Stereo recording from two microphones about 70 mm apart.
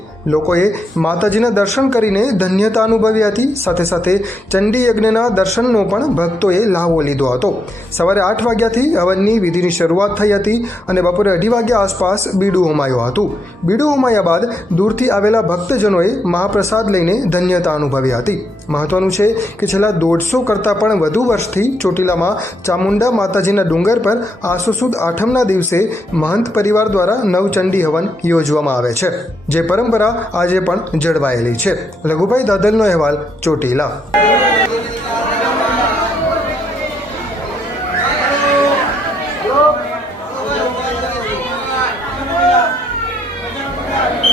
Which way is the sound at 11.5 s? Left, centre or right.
Left.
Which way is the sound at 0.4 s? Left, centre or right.
Left.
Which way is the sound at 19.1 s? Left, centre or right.
Left.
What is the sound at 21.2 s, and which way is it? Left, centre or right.
Speech, left.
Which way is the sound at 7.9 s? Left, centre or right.
Left.